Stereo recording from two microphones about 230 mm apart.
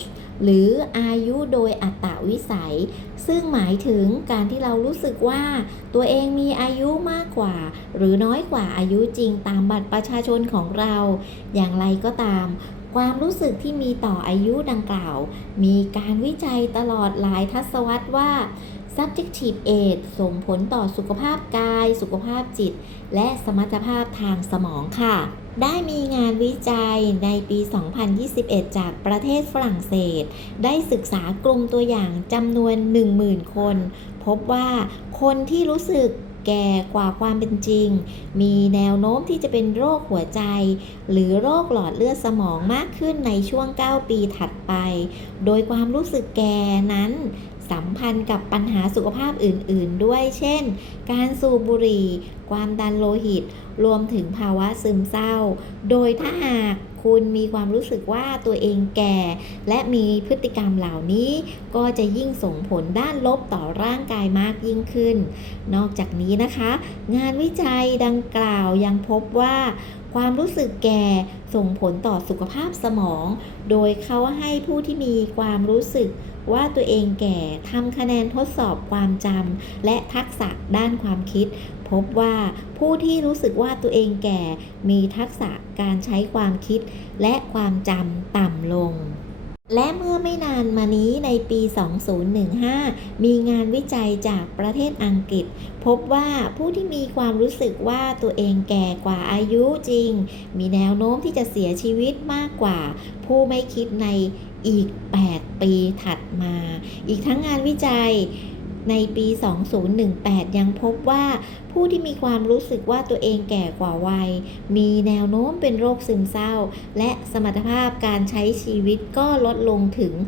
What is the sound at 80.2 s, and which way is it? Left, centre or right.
A woman's voice, left.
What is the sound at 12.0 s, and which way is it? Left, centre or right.
A woman's voice, left.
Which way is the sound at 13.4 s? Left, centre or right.
Left.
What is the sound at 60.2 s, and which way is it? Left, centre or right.
A woman's voice, left.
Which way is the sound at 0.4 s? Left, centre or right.
Left.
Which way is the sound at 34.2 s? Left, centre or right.
Left.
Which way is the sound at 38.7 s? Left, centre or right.
Left.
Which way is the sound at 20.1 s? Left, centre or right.
Left.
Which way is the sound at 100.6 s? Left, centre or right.
Left.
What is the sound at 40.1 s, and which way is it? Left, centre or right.
A woman's voice, left.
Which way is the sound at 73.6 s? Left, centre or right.
Left.